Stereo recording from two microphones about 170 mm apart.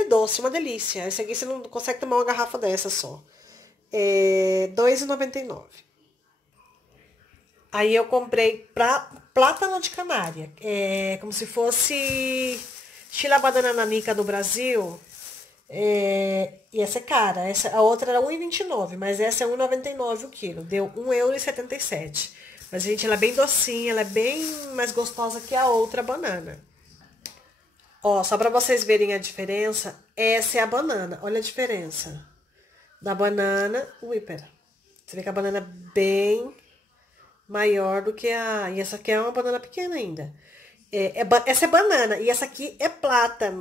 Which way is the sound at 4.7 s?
20° right (ahead or behind).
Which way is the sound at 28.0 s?
5° right (ahead or behind).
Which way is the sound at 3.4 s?
20° right (ahead or behind).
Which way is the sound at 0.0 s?
5° right (ahead or behind).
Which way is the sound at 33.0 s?
15° right (ahead or behind).